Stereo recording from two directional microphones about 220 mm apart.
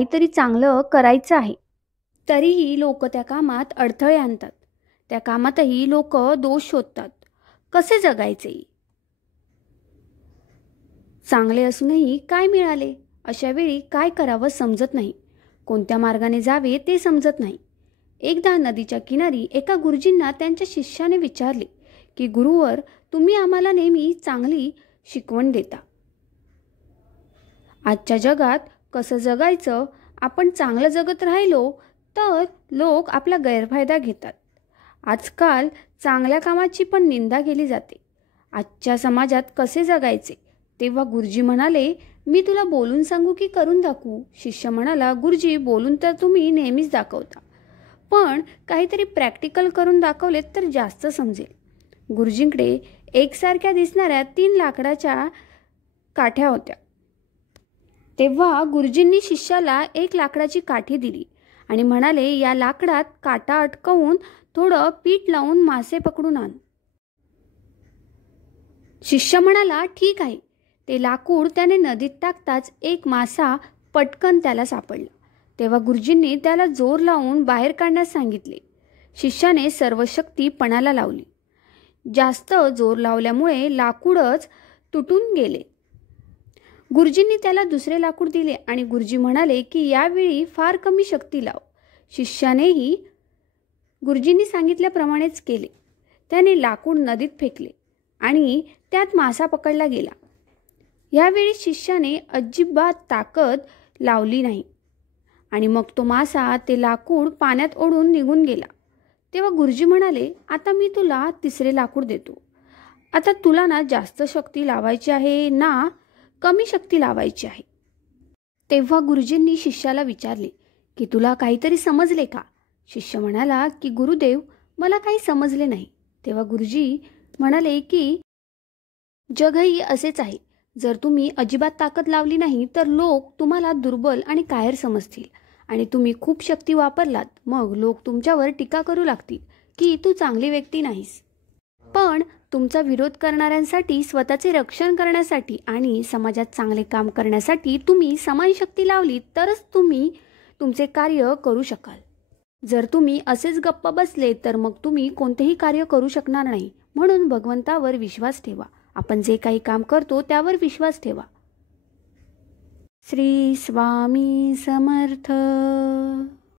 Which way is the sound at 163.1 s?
45° left (ahead or behind).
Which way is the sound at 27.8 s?
40° left (ahead or behind).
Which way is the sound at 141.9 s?
45° left (ahead or behind).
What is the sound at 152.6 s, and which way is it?
Speech, 45° left (ahead or behind).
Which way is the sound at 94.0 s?
40° left (ahead or behind).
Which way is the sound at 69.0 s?
40° left (ahead or behind).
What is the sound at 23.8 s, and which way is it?
A woman's voice, 40° left (ahead or behind).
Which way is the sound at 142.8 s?
45° left (ahead or behind).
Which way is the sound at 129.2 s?
40° left (ahead or behind).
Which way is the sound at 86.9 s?
40° left (ahead or behind).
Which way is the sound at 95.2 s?
40° left (ahead or behind).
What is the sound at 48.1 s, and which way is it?
A woman's voice, 40° left (ahead or behind).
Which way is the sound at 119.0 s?
40° left (ahead or behind).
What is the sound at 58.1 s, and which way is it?
A woman's voice, 25° left (ahead or behind).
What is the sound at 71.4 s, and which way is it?
A woman's voice, 40° left (ahead or behind).